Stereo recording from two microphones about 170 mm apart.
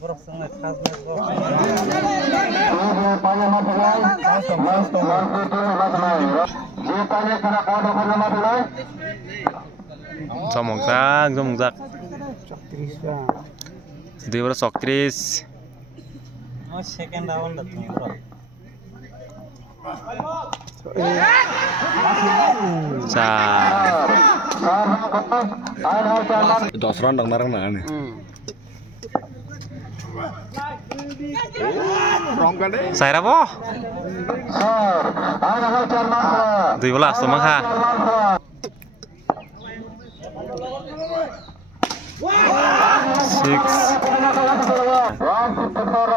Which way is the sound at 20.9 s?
45° right (ahead or behind).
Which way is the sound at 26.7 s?
90° left.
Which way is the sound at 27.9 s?
10° right (ahead or behind).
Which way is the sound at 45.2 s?
10° right (ahead or behind).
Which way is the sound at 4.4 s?
45° right (ahead or behind).